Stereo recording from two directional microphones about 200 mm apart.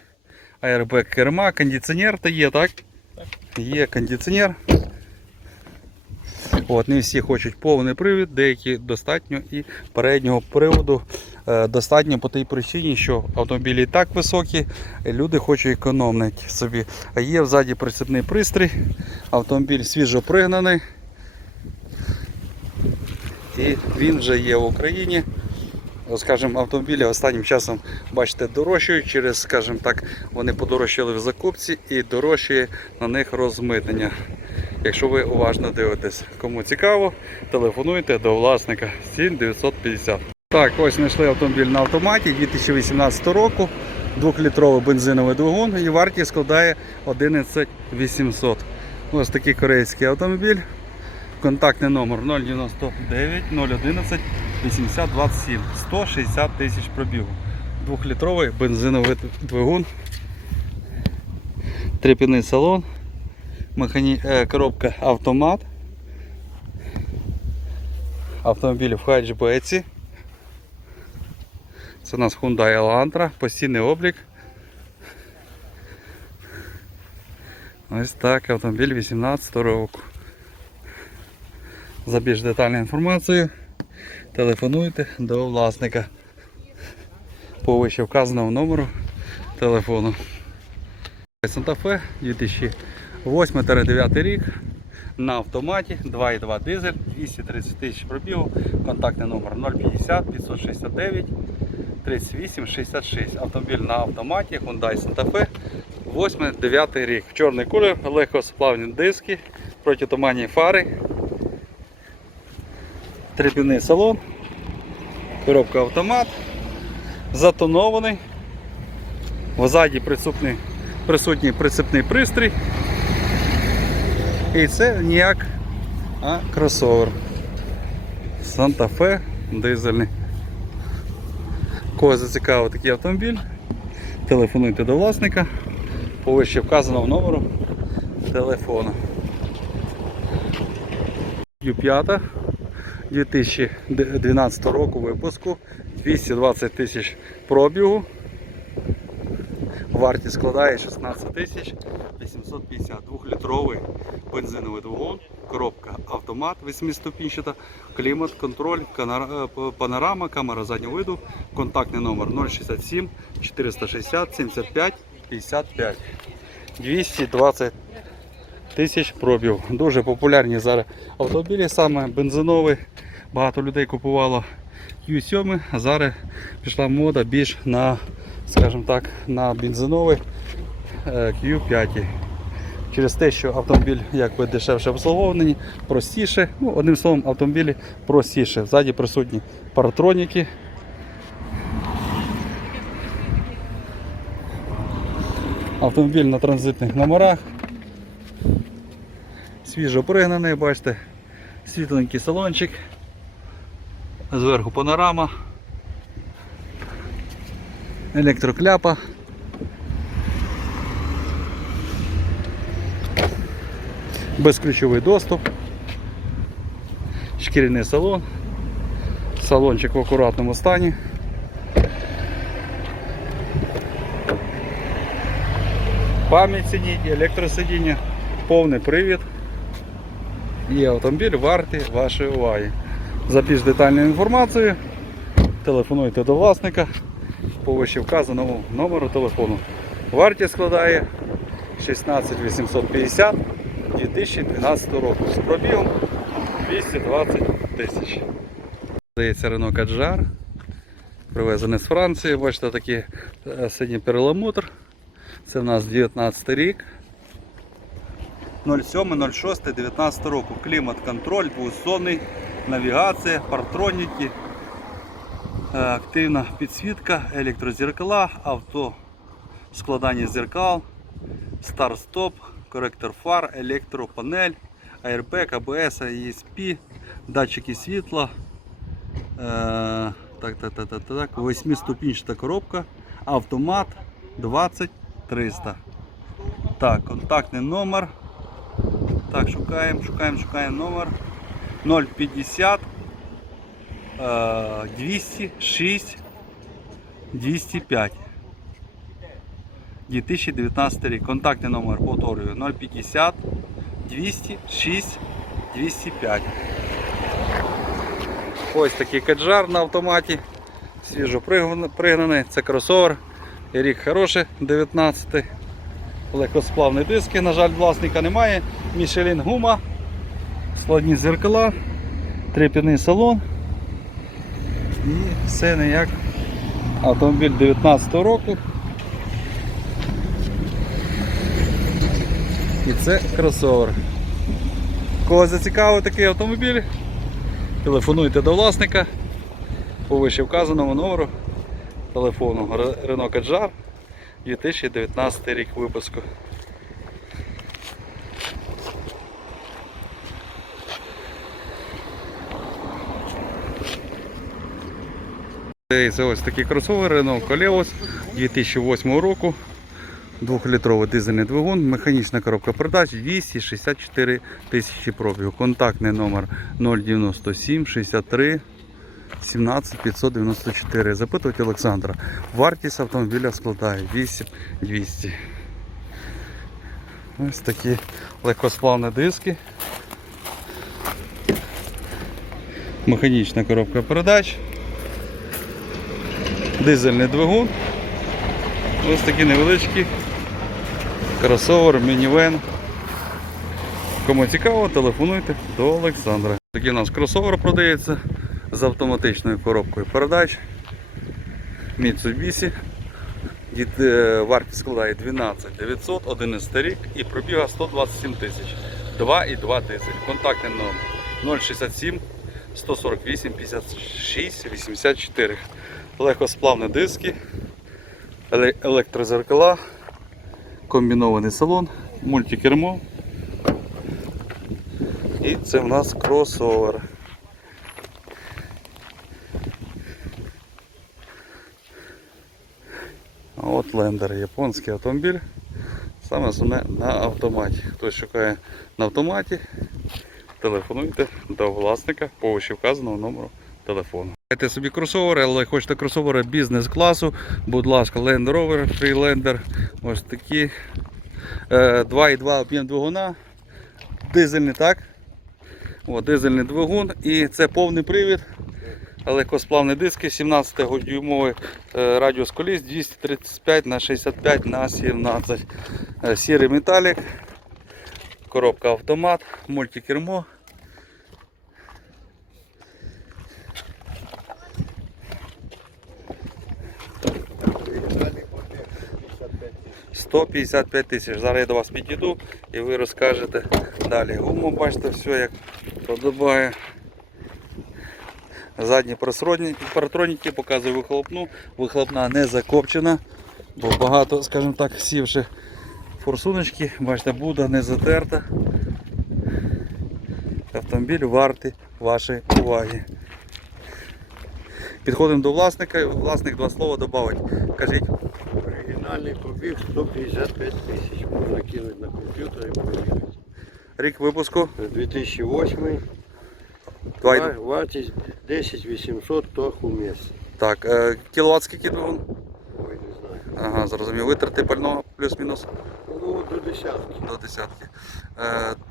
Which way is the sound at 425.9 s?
15° right (ahead or behind).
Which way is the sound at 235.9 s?
10° left (ahead or behind).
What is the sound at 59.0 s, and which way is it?
Speech, 5° left (ahead or behind).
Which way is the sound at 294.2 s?
10° left (ahead or behind).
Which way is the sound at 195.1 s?
30° left (ahead or behind).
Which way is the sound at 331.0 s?
50° right (ahead or behind).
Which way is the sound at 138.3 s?
15° right (ahead or behind).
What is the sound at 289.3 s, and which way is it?
Speech, 10° left (ahead or behind).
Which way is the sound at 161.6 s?
15° left (ahead or behind).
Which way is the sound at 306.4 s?
45° left (ahead or behind).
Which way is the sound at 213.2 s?
45° right (ahead or behind).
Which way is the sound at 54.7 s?
10° left (ahead or behind).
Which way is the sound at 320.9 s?
10° right (ahead or behind).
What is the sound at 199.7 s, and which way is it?
Speech, 20° right (ahead or behind).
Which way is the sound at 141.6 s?
10° right (ahead or behind).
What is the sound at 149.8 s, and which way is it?
Speech, 15° right (ahead or behind).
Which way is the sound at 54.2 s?
45° right (ahead or behind).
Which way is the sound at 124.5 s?
20° right (ahead or behind).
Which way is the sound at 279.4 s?
10° left (ahead or behind).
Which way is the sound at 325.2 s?
15° right (ahead or behind).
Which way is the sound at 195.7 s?
30° right (ahead or behind).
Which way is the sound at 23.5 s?
15° right (ahead or behind).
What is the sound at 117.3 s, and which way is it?
Speech, centre (ahead or behind).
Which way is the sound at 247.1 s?
5° right (ahead or behind).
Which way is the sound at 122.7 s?
50° right (ahead or behind).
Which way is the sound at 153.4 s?
15° left (ahead or behind).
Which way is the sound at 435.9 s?
15° right (ahead or behind).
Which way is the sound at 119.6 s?
5° right (ahead or behind).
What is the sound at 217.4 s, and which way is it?
Speech, 5° right (ahead or behind).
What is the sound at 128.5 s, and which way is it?
Speech, 10° right (ahead or behind).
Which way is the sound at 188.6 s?
10° left (ahead or behind).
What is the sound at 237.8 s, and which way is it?
Speech, 15° right (ahead or behind).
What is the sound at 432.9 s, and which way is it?
Sniff, 10° right (ahead or behind).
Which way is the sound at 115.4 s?
5° right (ahead or behind).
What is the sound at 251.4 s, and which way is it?
Speech, 10° right (ahead or behind).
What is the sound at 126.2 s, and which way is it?
Speech, 25° right (ahead or behind).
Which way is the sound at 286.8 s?
10° left (ahead or behind).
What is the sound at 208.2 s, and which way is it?
Speech, 15° right (ahead or behind).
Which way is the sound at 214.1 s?
15° right (ahead or behind).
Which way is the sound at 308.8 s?
5° right (ahead or behind).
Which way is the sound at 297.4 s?
10° left (ahead or behind).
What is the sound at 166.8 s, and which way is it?
Speech, 5° right (ahead or behind).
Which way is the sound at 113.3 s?
10° right (ahead or behind).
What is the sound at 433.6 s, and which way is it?
Speech, 10° right (ahead or behind).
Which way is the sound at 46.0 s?
15° right (ahead or behind).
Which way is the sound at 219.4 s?
5° right (ahead or behind).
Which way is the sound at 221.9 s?
45° left (ahead or behind).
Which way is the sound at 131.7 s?
20° right (ahead or behind).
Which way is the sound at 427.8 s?
5° right (ahead or behind).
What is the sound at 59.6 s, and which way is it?
Speech, 15° right (ahead or behind).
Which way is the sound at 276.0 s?
10° left (ahead or behind).